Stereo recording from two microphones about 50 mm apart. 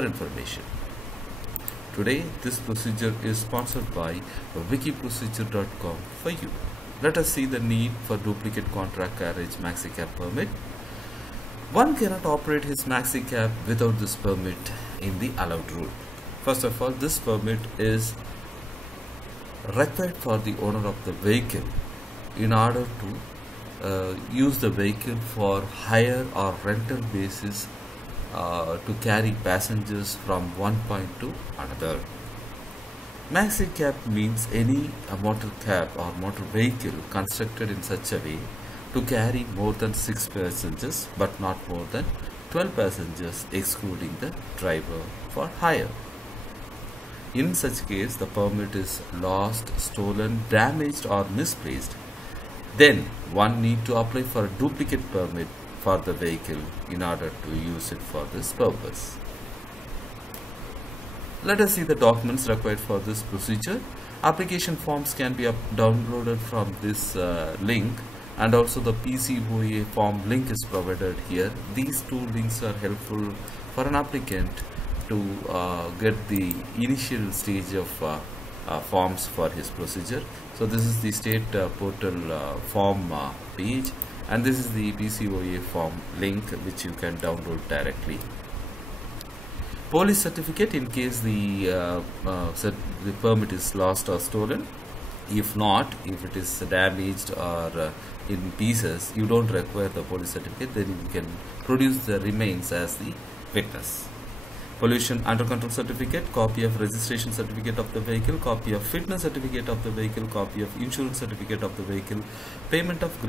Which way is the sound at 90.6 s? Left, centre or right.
Centre.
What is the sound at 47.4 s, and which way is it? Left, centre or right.
Speech, centre.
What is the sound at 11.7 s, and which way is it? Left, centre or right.
Speech, centre.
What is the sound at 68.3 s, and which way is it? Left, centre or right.
Speech, centre.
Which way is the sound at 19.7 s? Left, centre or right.
Centre.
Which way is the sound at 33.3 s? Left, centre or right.
Centre.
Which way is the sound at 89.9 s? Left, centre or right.
Centre.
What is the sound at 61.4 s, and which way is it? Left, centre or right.
Speech, centre.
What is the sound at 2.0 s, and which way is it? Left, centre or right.
Speech, centre.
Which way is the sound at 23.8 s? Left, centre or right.
Centre.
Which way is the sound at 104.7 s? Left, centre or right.
Centre.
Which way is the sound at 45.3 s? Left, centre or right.
Centre.